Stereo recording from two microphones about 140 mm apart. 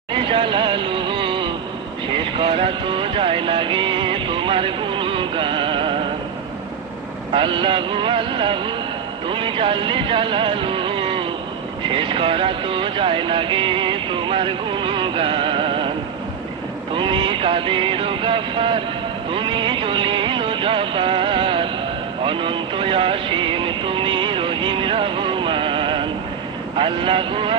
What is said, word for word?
জালালু শেষ করা তো যায় না গে তোমার গুণগান। আল্লাহু আল্লাহু তুমি জাল্লে জালালু শেষ করা তো যায় না গে তোমার গুণগান। তুমি কাদের ও গাফার তুমি জলিল ও জব্বার, অনন্ত অসীম তুমি রহিম রহমান। আল্লাহু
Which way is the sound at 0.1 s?
35° right (ahead or behind).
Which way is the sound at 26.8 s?
40° right (ahead or behind).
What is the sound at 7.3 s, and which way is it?
Speech, 35° right (ahead or behind).